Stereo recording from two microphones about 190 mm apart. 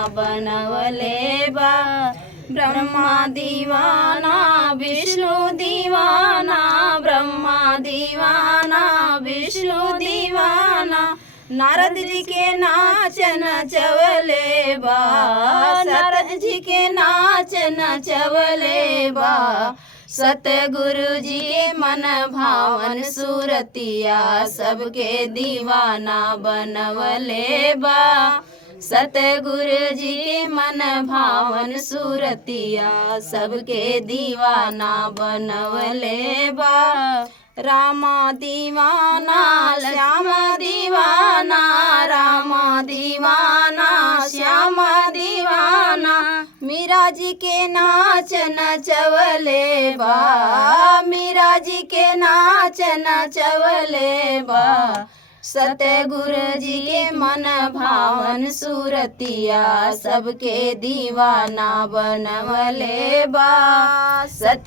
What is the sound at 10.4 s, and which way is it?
Music, 40° right (ahead or behind).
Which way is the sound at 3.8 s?
35° right (ahead or behind).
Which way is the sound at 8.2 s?
35° right (ahead or behind).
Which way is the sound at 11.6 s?
40° right (ahead or behind).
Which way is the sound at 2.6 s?
45° right (ahead or behind).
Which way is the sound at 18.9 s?
15° right (ahead or behind).